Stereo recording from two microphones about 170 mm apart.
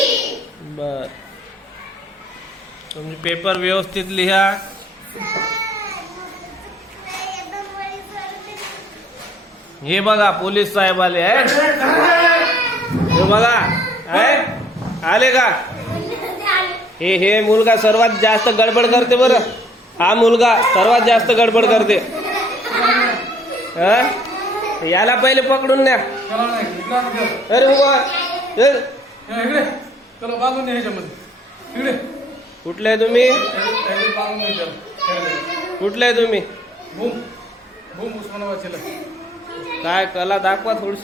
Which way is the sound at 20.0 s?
5° left (ahead or behind).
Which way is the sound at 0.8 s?
Centre (ahead or behind).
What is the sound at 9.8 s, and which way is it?
A man's voice, 5° left (ahead or behind).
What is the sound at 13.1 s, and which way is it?
Children playing, 20° left (ahead or behind).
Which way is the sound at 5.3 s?
20° right (ahead or behind).